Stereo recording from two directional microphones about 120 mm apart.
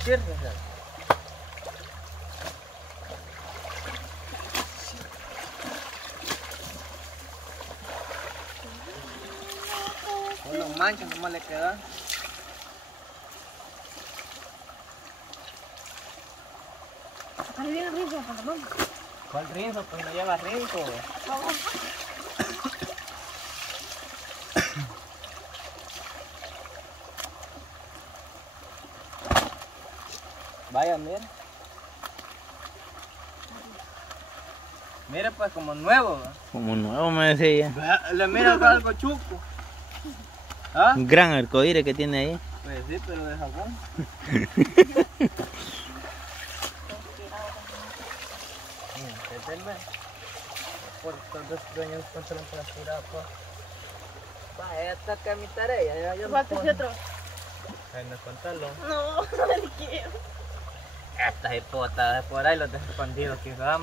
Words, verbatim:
Cierra. Solo mancha nomás le queda. Ahí viene el rinzo, pantalón. ¿Cuál rinzo? Pues no lleva rinzo. Vamos. Vaya, mire. Mire pues como nuevo, ¿no? Como nuevo me decía. Le mira algo chuco. ¿Ah? Un gran arcoíris que tiene ahí. Pues sí, pero de jabón. Por tal vez dueño de pantalón para tirar, pues. Vaya, esta que mi tarea. Ya ¿cuál es otro? Ahí no es pantalón. No, no le quiero. Estas hipotas de por ahí los de escondidos que vamos.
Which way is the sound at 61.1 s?
Centre (ahead or behind).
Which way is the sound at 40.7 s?
10° left (ahead or behind).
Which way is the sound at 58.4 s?
5° right (ahead or behind).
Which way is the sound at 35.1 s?
5° right (ahead or behind).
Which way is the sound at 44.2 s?
Centre (ahead or behind).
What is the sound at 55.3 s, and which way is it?
Speech, centre (ahead or behind).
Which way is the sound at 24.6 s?
Centre (ahead or behind).